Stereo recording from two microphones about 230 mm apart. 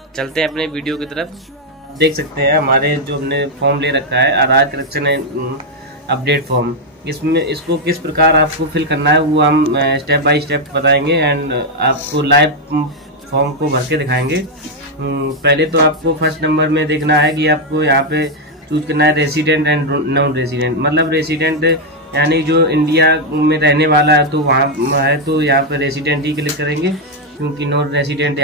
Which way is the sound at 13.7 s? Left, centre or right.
Right.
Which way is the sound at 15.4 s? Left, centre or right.
Right.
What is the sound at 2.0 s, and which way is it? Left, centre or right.
Speech, right.